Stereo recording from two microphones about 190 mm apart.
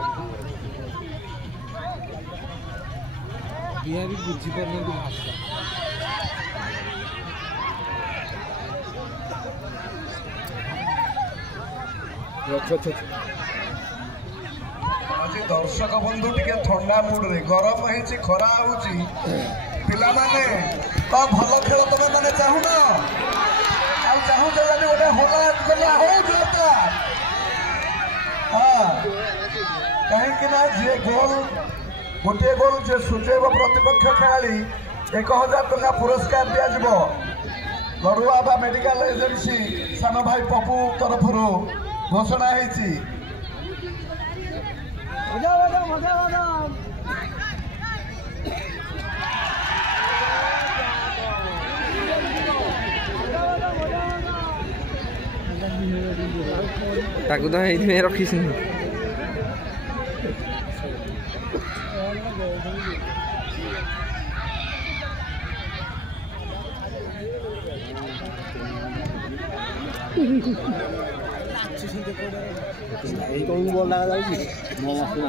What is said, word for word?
बिहारी बुझीपार भाषा दर्शक बंधु टिके ठंडा मुड रे गरम है खरा होची पिला माने तो भल खेल तमे माने चाहू ना आ चाहू जल्दी ओटे होला गला हो जोता हां कहीं कि ना जे गोल गोटे गोल जे सुजेब प्रतिपक्ष खेलाड़ी एक हजार टका पुरस्कार दिया जिवो लड़ुआ मेडिकल एजेंसी सान भाई पप्पू तरफ घोषणा है ताकू तो ये रखी कौन बोल रहा है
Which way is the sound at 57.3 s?
5° left (ahead or behind).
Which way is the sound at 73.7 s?
20° left (ahead or behind).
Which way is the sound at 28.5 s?
40° right (ahead or behind).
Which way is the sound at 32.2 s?
15° right (ahead or behind).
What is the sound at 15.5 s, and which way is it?
A man's voice, 55° left (ahead or behind).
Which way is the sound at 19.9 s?
55° left (ahead or behind).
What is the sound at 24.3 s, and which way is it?
A man's voice, 50° right (ahead or behind).